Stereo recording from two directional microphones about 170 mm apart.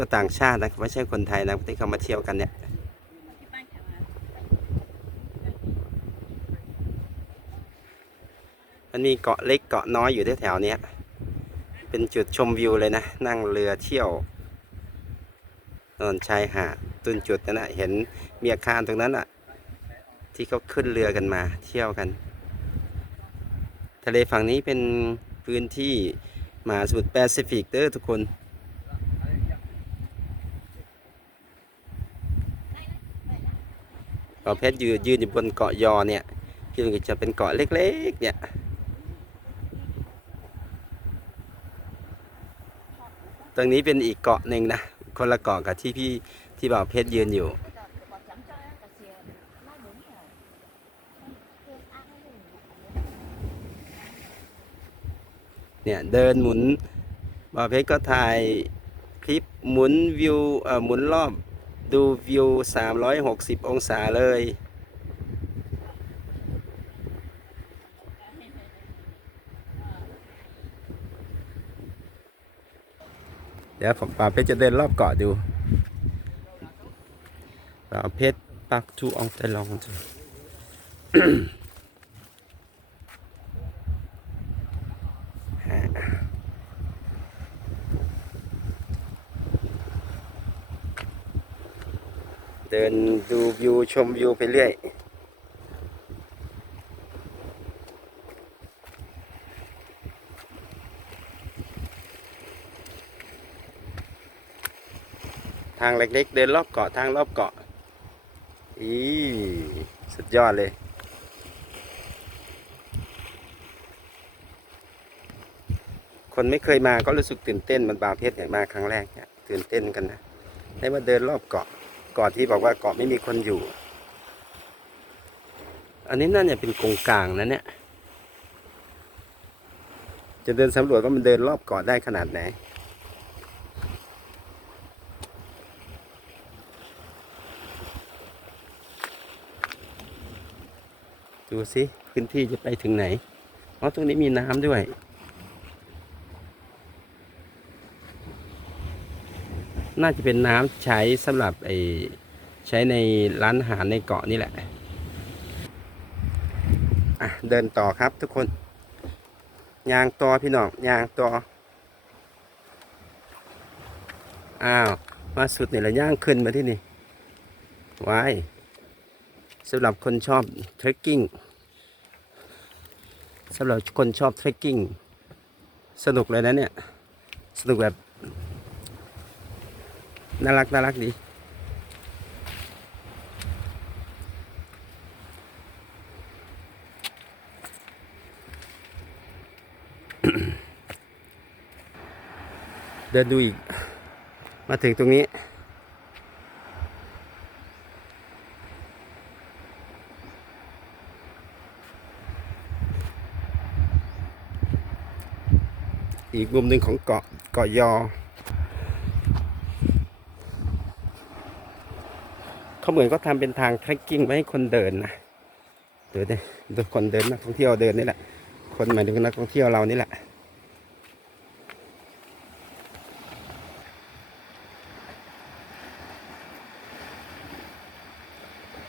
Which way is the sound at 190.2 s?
15° right (ahead or behind).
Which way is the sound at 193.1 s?
20° right (ahead or behind).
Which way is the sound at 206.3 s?
20° right (ahead or behind).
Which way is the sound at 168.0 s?
15° right (ahead or behind).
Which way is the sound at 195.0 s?
20° right (ahead or behind).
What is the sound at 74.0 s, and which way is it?
Speech, 20° right (ahead or behind).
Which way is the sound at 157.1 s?
20° right (ahead or behind).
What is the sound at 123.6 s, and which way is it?
Boat, 45° right (ahead or behind).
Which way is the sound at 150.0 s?
10° right (ahead or behind).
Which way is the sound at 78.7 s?
30° right (ahead or behind).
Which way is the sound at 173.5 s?
25° right (ahead or behind).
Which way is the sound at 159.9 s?
20° right (ahead or behind).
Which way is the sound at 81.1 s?
25° right (ahead or behind).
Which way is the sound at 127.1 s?
5° right (ahead or behind).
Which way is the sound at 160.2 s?
20° right (ahead or behind).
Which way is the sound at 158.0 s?
20° right (ahead or behind).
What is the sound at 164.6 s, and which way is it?
Speech, 15° right (ahead or behind).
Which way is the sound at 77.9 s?
20° right (ahead or behind).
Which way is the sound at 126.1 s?
15° right (ahead or behind).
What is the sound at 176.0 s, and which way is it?
Speech, 25° right (ahead or behind).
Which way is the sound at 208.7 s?
10° right (ahead or behind).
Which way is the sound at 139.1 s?
35° right (ahead or behind).